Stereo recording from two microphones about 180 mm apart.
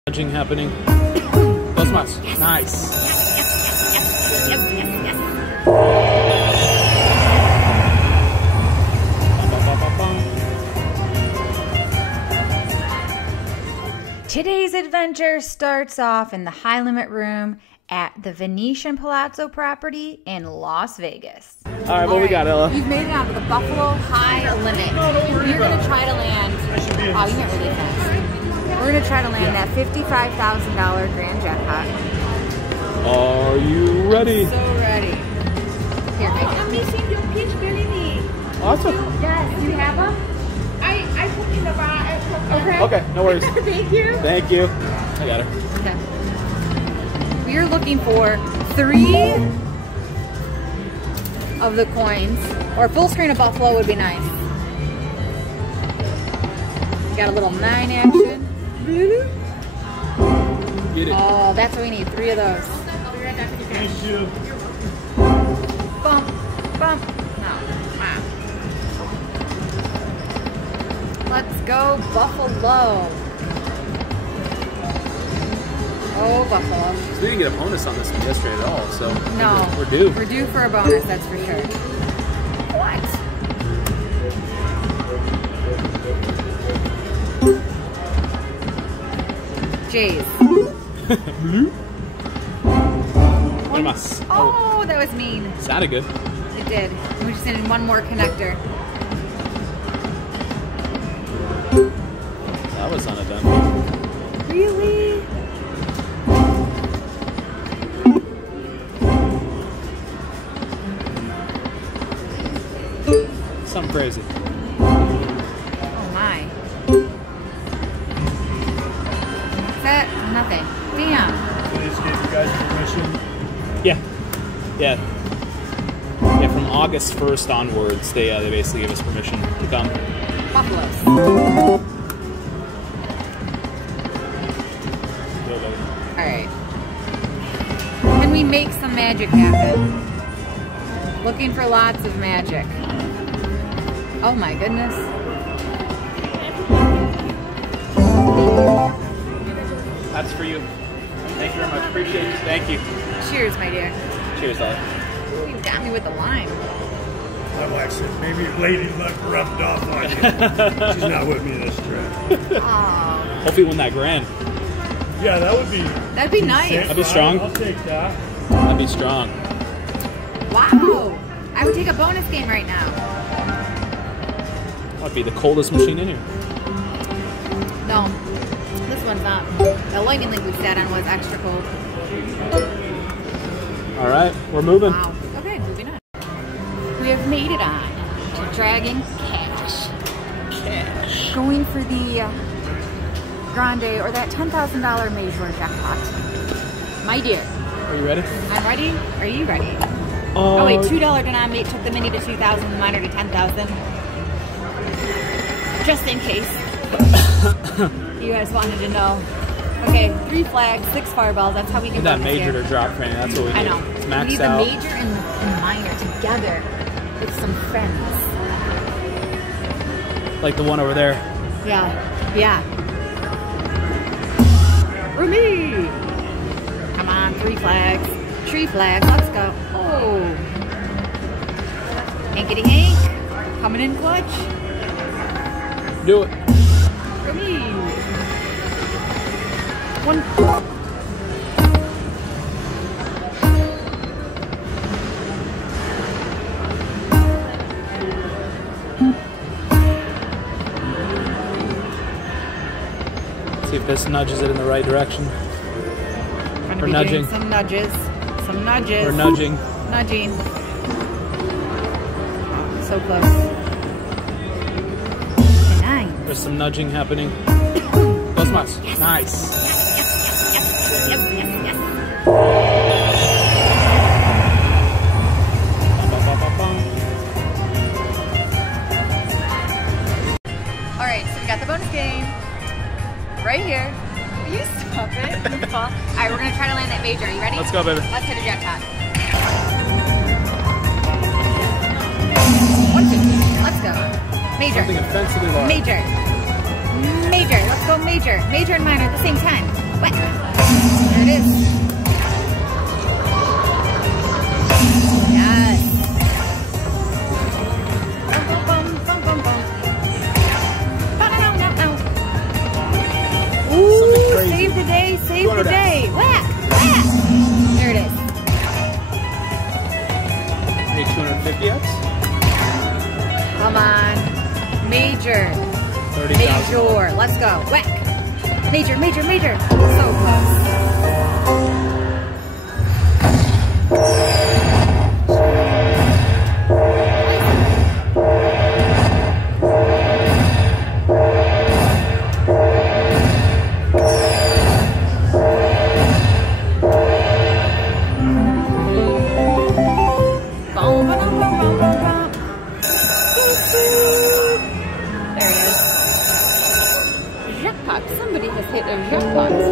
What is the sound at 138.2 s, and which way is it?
Speech, 60° right (ahead or behind).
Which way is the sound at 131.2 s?
15° left (ahead or behind).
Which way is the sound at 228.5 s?
50° right (ahead or behind).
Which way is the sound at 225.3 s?
45° right (ahead or behind).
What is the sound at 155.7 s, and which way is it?
Speech, 50° right (ahead or behind).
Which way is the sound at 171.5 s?
50° right (ahead or behind).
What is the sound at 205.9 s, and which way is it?
A woman's voice, 40° right (ahead or behind).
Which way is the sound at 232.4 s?
45° right (ahead or behind).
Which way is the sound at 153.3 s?
55° right (ahead or behind).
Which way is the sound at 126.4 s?
40° left (ahead or behind).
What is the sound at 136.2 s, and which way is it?
Vehicle, 55° right (ahead or behind).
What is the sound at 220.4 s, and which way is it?
Speech, 20° left (ahead or behind).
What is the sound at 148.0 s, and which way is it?
Music, 20° left (ahead or behind).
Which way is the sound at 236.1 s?
35° left (ahead or behind).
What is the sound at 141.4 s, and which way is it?
Speech, 60° right (ahead or behind).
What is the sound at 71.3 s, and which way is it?
Speech, 60° right (ahead or behind).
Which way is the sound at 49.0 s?
55° right (ahead or behind).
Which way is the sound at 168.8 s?
30° left (ahead or behind).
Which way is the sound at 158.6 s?
70° left (ahead or behind).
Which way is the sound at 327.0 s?
55° right (ahead or behind).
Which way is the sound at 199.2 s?
40° right (ahead or behind).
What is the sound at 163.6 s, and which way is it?
Speech, 45° left (ahead or behind).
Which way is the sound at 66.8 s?
60° right (ahead or behind).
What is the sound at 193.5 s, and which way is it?
Speech, 15° right (ahead or behind).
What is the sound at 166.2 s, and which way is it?
Speech, 50° right (ahead or behind).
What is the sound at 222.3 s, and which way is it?
Speech, 55° right (ahead or behind).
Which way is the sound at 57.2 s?
60° right (ahead or behind).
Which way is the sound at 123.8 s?
50° left (ahead or behind).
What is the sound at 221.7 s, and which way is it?
Speech, 40° right (ahead or behind).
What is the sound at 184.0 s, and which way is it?
Speech, 30° left (ahead or behind).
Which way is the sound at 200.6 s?
40° right (ahead or behind).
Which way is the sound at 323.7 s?
60° right (ahead or behind).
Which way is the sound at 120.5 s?
55° right (ahead or behind).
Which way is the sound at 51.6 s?
60° right (ahead or behind).